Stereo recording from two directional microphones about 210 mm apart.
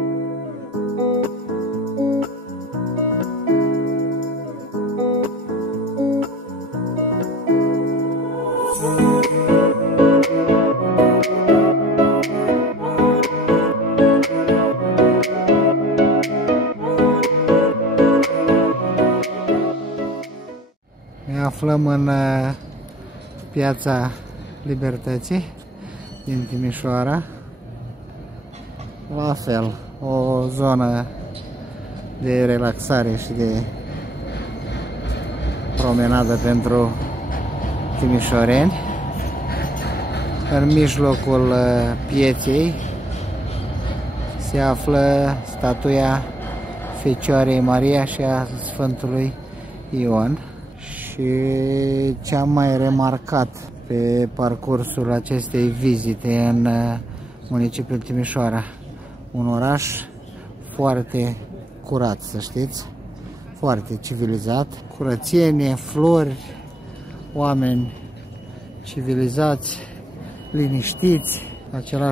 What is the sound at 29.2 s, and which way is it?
Speech, 15° right (ahead or behind).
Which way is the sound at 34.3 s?
55° left (ahead or behind).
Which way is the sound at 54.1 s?
15° right (ahead or behind).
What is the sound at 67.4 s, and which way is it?
A man's voice, 5° left (ahead or behind).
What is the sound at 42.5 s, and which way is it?
Speech, 40° left (ahead or behind).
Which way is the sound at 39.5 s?
45° left (ahead or behind).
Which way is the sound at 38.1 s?
10° right (ahead or behind).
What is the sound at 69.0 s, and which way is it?
A man's voice, 5° left (ahead or behind).